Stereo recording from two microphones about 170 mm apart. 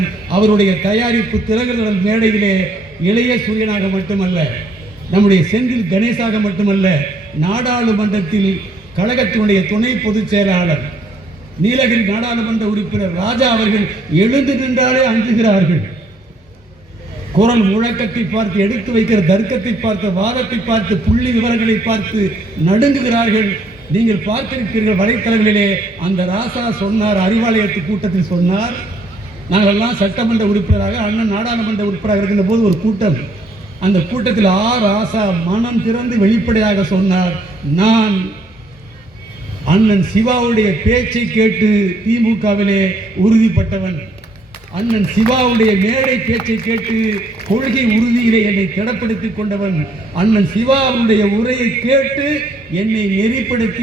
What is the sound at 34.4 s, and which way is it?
A man's voice, 45° right (ahead or behind).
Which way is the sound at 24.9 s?
35° right (ahead or behind).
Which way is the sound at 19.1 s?
40° right (ahead or behind).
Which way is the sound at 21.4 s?
35° right (ahead or behind).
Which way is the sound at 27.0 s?
35° right (ahead or behind).